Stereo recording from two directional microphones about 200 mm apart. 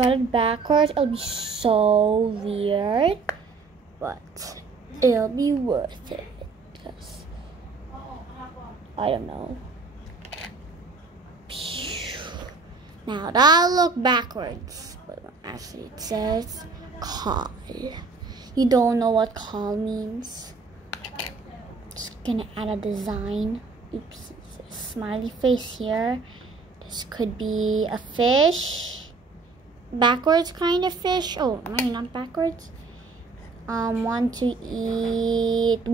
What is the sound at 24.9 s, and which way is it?
Speech, 25° right (ahead or behind).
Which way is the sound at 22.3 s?
30° right (ahead or behind).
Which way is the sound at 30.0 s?
20° right (ahead or behind).